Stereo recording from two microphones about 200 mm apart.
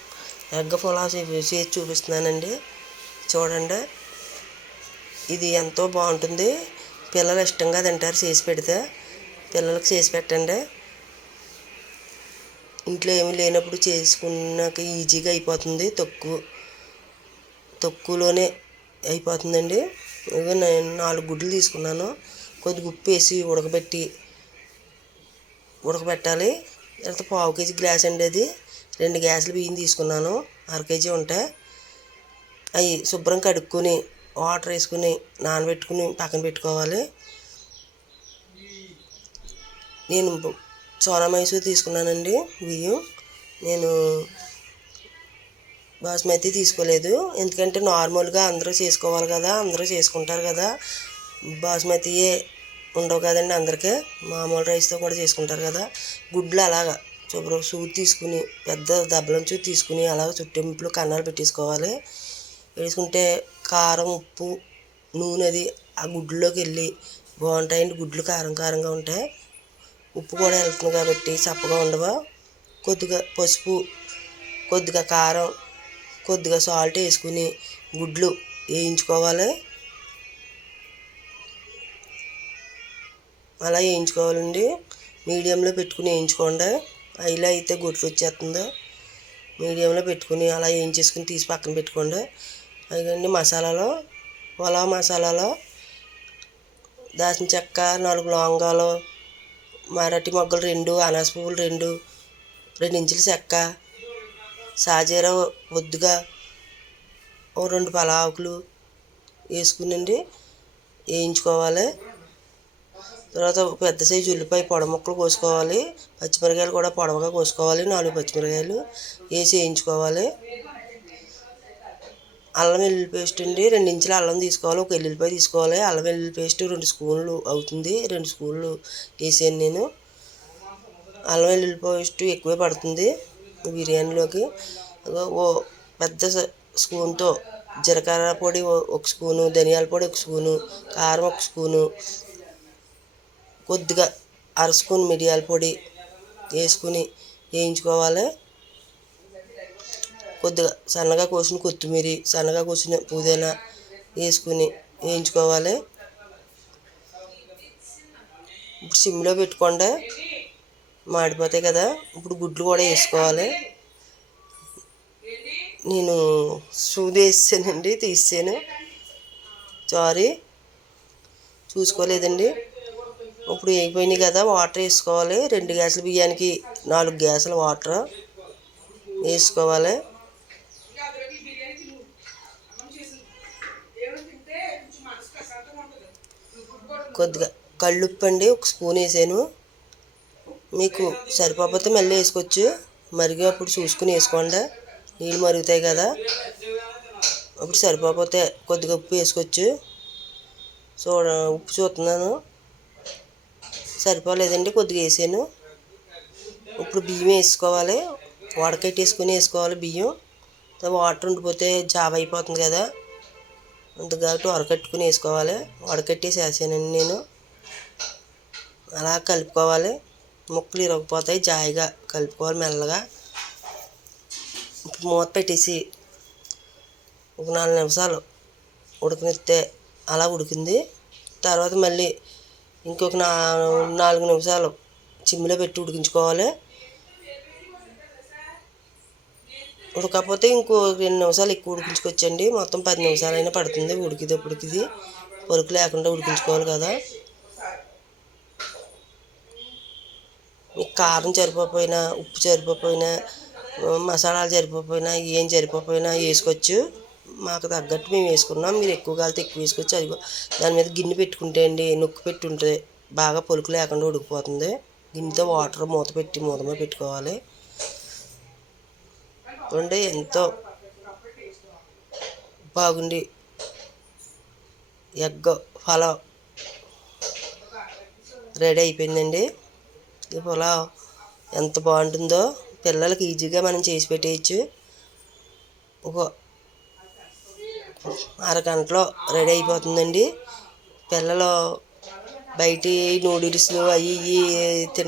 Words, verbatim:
Egg pulao చేసి చూపిస్తున్నానండి. చూడండి, ఇది ఎంతో బాగుంటుంది. పిల్లలు ఇష్టంగా తింటారు చేసి పెడితే. పిల్లలకు చేసి పెట్టండి. ఇంట్లో ఏమీ లేనప్పుడు చేసుకున్నాక ఈజీగా అయిపోతుంది. తక్కువ తక్కువలోనే అయిపోతుందండి. ఇదిగో నేను నాలుగు గుడ్లు తీసుకున్నాను. కొద్దిగా ఉప్పు వేసి ఉడకబెట్టి ఉడకబెట్టాలి. తర్వాత పావు కేజీ గ్లాస్ అండి అది. రెండు గ్లాసులు బియ్యం తీసుకున్నాను. అర కేజీ ఉంటాయి. అవి శుభ్రం కడుక్కొని వాటర్ వేసుకుని నానబెట్టుకుని పక్కన పెట్టుకోవాలి. నేను సోనా మైసూర్ తీసుకున్నానండి బియ్యం. నేను బాస్మతి తీసుకోలేదు, ఎందుకంటే నార్మల్గా అందరూ చేసుకోవాలి కదా, అందరూ చేసుకుంటారు కదా. బాస్మతియే ఉండవు కదండి అందరికీ, మామూలు రైస్తో కూడా చేసుకుంటారు కదా. గుడ్లు అలాగా శుభ్రం సూది తీసుకుని పెద్ద దెబ్బలంచు తీసుకుని అలాగ చుట్టింపులు కన్నాలు పెట్టేసుకోవాలి. వేసుకుంటే కారం, ఉప్పు, నూనె అది ఆ గుడ్లోకి వెళ్ళి బాగుంటాయండి. గుడ్లు కారం కారంగా ఉంటాయి. ఉప్పు కూడా వెళ్తుంది కాబట్టి చప్పగా ఉండవు. కొద్దిగా పసుపు, కొద్దిగా కారం, కొద్దిగా సాల్ట్ వేసుకుని గుడ్లు వేయించుకోవాలి. అలా వేయించుకోవాలండి. మీడియంలో పెట్టుకుని వేయించుకోండి. హైలో అయితే గుడ్లు వచ్చేస్తుంది. మీడియంలో పెట్టుకుని అలా వేయించేసుకుని తీసి పక్కన పెట్టుకోండి. అదండి మసాలాలో పులావ్ మసాలాలో దాల్చిన చెక్క, నాలుగు లవంగాలు, మరాఠీ మొగ్గలు రెండు, అనాస పువ్వులు రెండు, రెండు ఇంచుల చెక్క, సాజీరా బొద్దుగా ఓ రెండు పలావుకులు వేసుకునండి వేయించుకోవాలి. తర్వాత పెద్ద సైజు ఉల్లిపాయ పొడ ముక్కలు కోసుకోవాలి. పచ్చిమిరకాయలు కూడా పొడవుగా కోసుకోవాలి. నాలుగు పచ్చిమిరకాయలు వేసి వేయించుకోవాలి. అల్లం వెల్లుల్లి పేస్ట్ అండి, రెండు ఇంచుల అల్లం తీసుకోవాలి. ఒక ఎల్లుల్లిపాయ తీసుకోవాలి. అల్లం వెల్లుల్లి పేస్ట్ రెండు స్పూన్లు అవుతుంది. రెండు స్పూన్లు వేసాను నేను. అల్లం వెల్లుల్లి పేస్ట్ ఎక్కువే పడుతుంది బిర్యానీలోకి. ఓ పెద్ద స్పూన్తో జీలకర్ర పొడి ఒక స్పూను, ధనియాల పొడి ఒక స్పూను, కారం ఒక స్పూను, కొద్దిగా అర స్పూన్ మిరియాల పొడి వేసుకుని వేయించుకోవాలి. కొద్దిగా సన్నగా కోసిన కొత్తిమీర, సన్నగా కోసిన పుదీనా వేసుకుని వేయించుకోవాలి. ఇప్పుడు సిమ్లో పెట్టుకోండి, మాడిపోతాయి కదా. ఇప్పుడు గుడ్లు కూడా వేసుకోవాలి. నేను సూది వేసానండి, తీసాను, సారీ చూసుకోలేదండి. ఇప్పుడు వేగిపోయినాయి కదా, వాటర్ వేసుకోవాలి. రెండు గ్యాసుల బియ్యానికి నాలుగు గ్యాసుల వాటర్ వేసుకోవాలి. కొద్దిగా కళ్ళుప్పు అండి ఒక స్పూన్ వేసాను. మీకు సరిపోతే మళ్ళీ వేసుకోవచ్చు. మరిగేప్పుడు చూసుకుని వేసుకోండి, నీళ్ళు మరుగుతాయి కదా. అప్పుడు సరిపోతే కొద్దిగా ఉప్పు వేసుకోవచ్చు. చూడ ఉప్పు చూస్తున్నాను, సరిపోలేదండి, కొద్దిగా వేసాను. ఇప్పుడు బియ్యం వేసుకోవాలి. వడకట్టేసుకుని వేసుకోవాలి బియ్యం. వాటర్ ఉండిపోతే జావ అయిపోతుంది కదా, అంత కాబట్టి వడకట్టుకుని వేసుకోవాలి. వడకట్టేసి వేసానండి నేను. అలా కలుపుకోవాలి. ముక్కలు ఇరగపోతాయి, జాయిగా కలుపుకోవాలి మెల్లగా. ఇప్పుడు మూత పెట్టేసి ఒక నాలుగు నిమిషాలు ఉడకనిస్తే అలా ఉడికింది. తర్వాత మళ్ళీ ఇంకొక నా నాలుగు నిమిషాలు చిమ్మిలో పెట్టి ఉడికించుకోవాలి. ఉడకపోతే ఇంకో రెండు నిమిషాలు ఎక్కువ ఉడికించుకోవచ్చండి. మొత్తం పది నిమిషాలైనా పడుతుంది ఉడికిదప్పటికి. ఇది పొరుకు లేకుండా ఉడికించుకోవాలి కదా. మీకు కారం సరిపోయినా, ఉప్పు సరిపోయినా, మసాలాలు సరిపోయినా, ఏం సరిపోయినా వేసుకోవచ్చు. మాకు తగ్గట్టు మేము వేసుకున్నాం. మీరు ఎక్కువ కాలితే ఎక్కువ వేసుకోవచ్చు. అది దాని మీద గిన్నె పెట్టుకుంటే అండి, నొక్కు పెట్టి ఉంటే బాగా పొలుకు లేకుండా ఉడికిపోతుంది. గిన్నెతో వాటర్ మూత పెట్టి మూతమే పెట్టుకోవాలి. చూడండి ఎంతో బాగుండి ఎగ్ పులావ్ రెడీ అయిపోయిందండి. ఈ పులావ్ ఎంత బాగుంటుందో పిల్లలకి ఈజీగా మనం చేసి పెట్టేయచ్చు. ఒక అరగంటలో రెడీ అయిపోతుందండి. పిల్లలు బయట నూడిల్స్లు అవి ఇవి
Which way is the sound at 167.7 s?
20° left (ahead or behind).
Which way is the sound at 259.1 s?
10° right (ahead or behind).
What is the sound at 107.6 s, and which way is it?
Speech, centre (ahead or behind).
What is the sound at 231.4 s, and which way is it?
Speech, 5° left (ahead or behind).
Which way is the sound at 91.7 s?
5° left (ahead or behind).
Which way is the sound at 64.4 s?
10° right (ahead or behind).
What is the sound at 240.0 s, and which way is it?
Speech, 5° left (ahead or behind).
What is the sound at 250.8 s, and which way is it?
Speech, 5° left (ahead or behind).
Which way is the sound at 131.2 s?
5° left (ahead or behind).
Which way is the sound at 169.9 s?
5° left (ahead or behind).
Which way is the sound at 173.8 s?
5° left (ahead or behind).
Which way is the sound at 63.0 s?
5° left (ahead or behind).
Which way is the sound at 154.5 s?
25° left (ahead or behind).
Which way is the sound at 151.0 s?
10° left (ahead or behind).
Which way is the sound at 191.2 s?
25° left (ahead or behind).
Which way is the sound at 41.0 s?
5° left (ahead or behind).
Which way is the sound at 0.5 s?
10° left (ahead or behind).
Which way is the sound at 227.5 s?
25° left (ahead or behind).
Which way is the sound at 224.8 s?
Centre (ahead or behind).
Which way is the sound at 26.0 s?
Centre (ahead or behind).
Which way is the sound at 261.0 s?
5° left (ahead or behind).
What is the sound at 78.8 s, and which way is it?
Speech, centre (ahead or behind).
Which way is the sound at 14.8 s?
20° left (ahead or behind).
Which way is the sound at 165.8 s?
10° left (ahead or behind).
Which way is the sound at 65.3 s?
Centre (ahead or behind).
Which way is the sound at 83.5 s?
Centre (ahead or behind).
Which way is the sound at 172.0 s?
20° left (ahead or behind).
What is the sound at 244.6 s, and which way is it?
Speech, 10° left (ahead or behind).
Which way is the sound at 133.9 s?
5° left (ahead or behind).